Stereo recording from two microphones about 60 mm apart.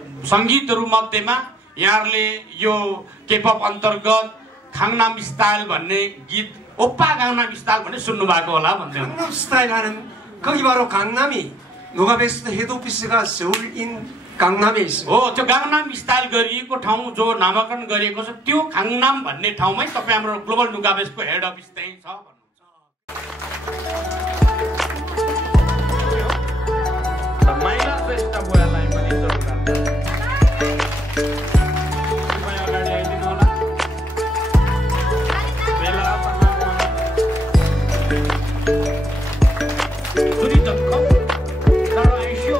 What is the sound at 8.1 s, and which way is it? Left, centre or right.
A man's voice, right.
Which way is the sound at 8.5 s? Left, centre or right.
Right.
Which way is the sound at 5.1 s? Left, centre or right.
Right.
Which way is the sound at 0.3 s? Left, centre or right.
Right.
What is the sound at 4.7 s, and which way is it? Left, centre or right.
Speech, right.